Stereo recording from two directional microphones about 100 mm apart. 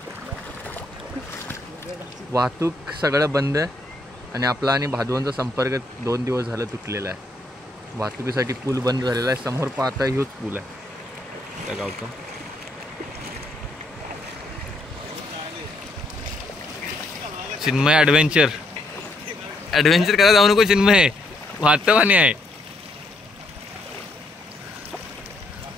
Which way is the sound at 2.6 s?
30° right (ahead or behind).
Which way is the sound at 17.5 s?
5° right (ahead or behind).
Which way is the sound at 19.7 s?
Centre (ahead or behind).